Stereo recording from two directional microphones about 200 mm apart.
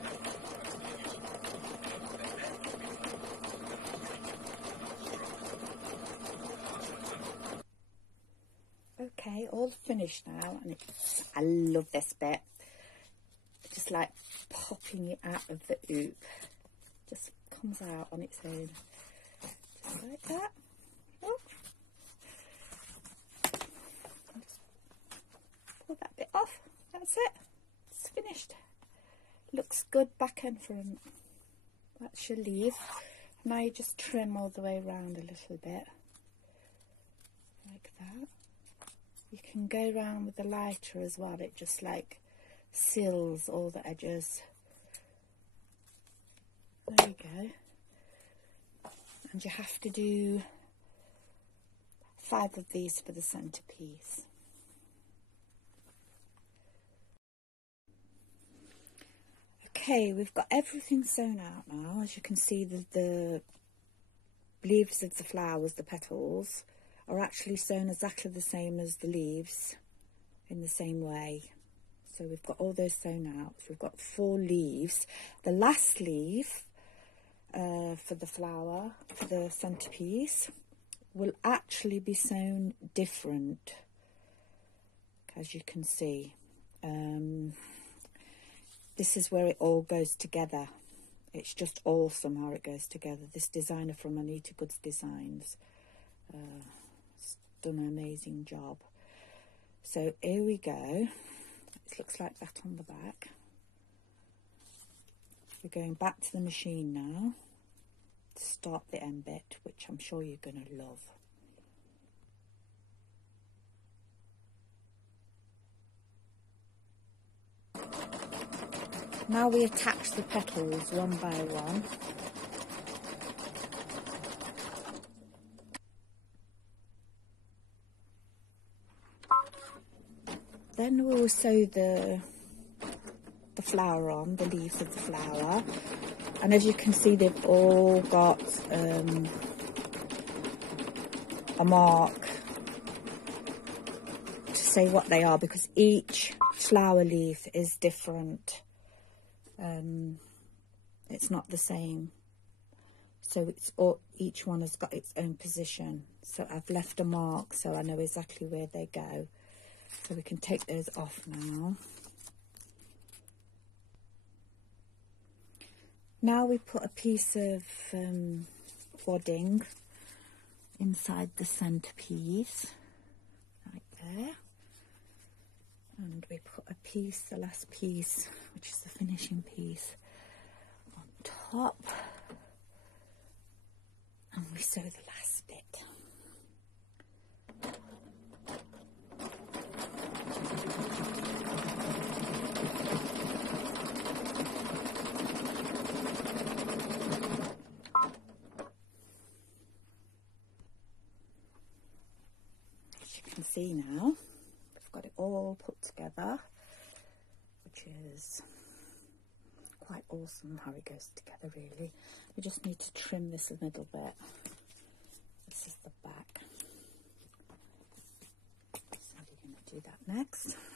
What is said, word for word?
Okay, all finished now, and it's, I love this bit. Just like popping it out of the hoop, just comes out on its own, just like that. Oh. Just pull that bit off. That's it. It's finished. Looks good back and front. That's your leaf. Now you just trim all the way around a little bit, like that. You can go around with the lighter as well. It just like seals all the edges. There you go. And you have to do five of these for the centerpiece. Okay, we've got everything sewn out now. As you can see, the, the leaves of the flowers, the petals, are actually sewn exactly the same as the leaves in the same way. So we've got all those sewn out. So we've got four leaves. The last leaf uh, for the flower, for the centerpiece, will actually be sewn different, as you can see. Um, this is where it all goes together. It's just awesome how it goes together. This designer from Anita Goods Designs uh, has done an amazing job. So here we go. It looks like that on the back. We're going back to the machine now to start the end bit, which I'm sure you're going to love. Now we attach the petals one by one. Then we'll sew the, the flower on, the leaves of the flower. And as you can see, they've all got um, a mark to say what they are, because each flower leaf is different. Um, it's not the same. So it's all, each one has got its own position. So I've left a mark so I know exactly where they go. So we can take those off now. Now we put a piece of um, wadding inside the centerpiece, right there. And we put a piece, the last piece, which is the finishing piece, on top. And we sew the last bit. See now, we've got it all put together, which is quite awesome how it goes together, really. We just need to trim this a little bit. This is the back, so we're going to do that next.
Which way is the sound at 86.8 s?
40° left (ahead or behind).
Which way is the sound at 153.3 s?
30° left (ahead or behind).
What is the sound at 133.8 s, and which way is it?
A woman's voice, 35° left (ahead or behind).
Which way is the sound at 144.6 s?
40° left (ahead or behind).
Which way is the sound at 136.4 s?
45° left (ahead or behind).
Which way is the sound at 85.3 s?
40° left (ahead or behind).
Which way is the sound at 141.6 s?
35° left (ahead or behind).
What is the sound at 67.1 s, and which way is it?
Speech, 45° left (ahead or behind).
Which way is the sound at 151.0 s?
35° left (ahead or behind).